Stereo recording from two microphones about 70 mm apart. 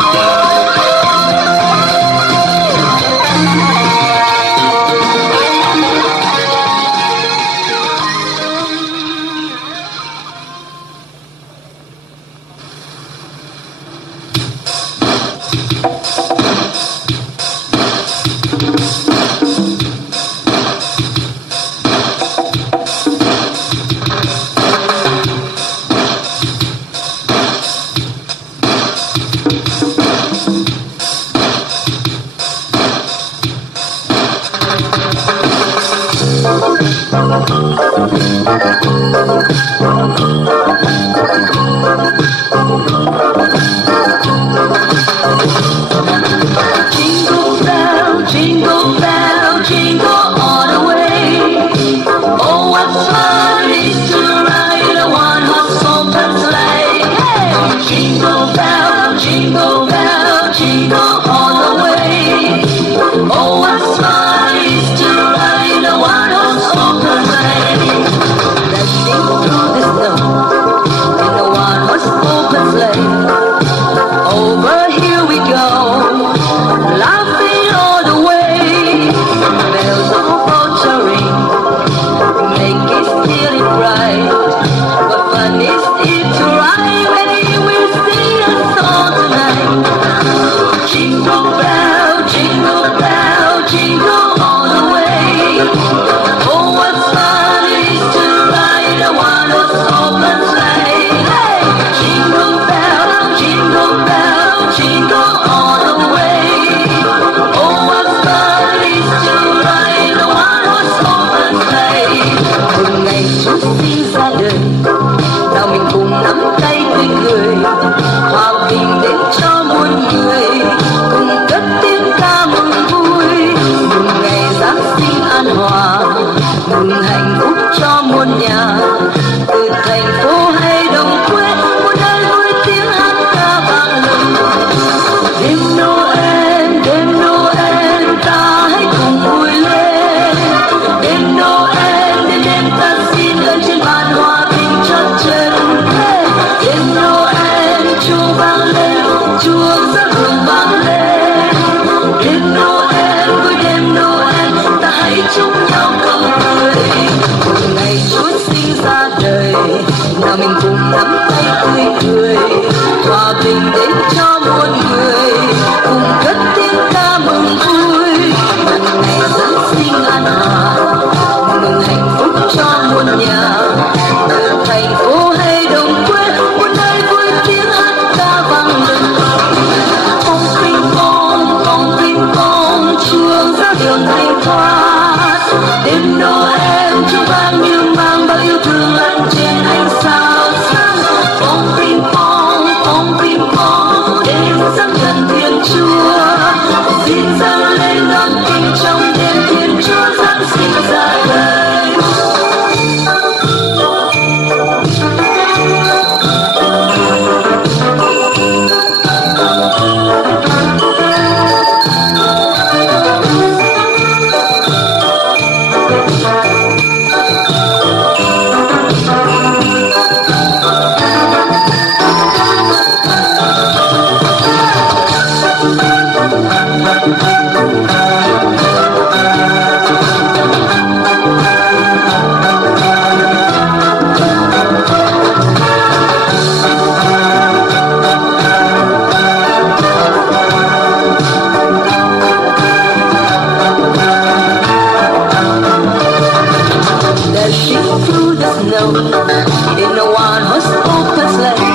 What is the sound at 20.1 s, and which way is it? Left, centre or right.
Music, centre.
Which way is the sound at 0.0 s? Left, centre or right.
Centre.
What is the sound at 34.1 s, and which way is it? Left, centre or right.
Music, centre.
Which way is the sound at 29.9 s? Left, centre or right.
Centre.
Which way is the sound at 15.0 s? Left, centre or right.
Centre.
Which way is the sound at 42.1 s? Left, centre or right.
Centre.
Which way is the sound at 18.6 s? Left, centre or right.
Centre.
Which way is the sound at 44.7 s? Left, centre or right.
Centre.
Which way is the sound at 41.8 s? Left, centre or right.
Right.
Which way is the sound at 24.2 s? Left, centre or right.
Centre.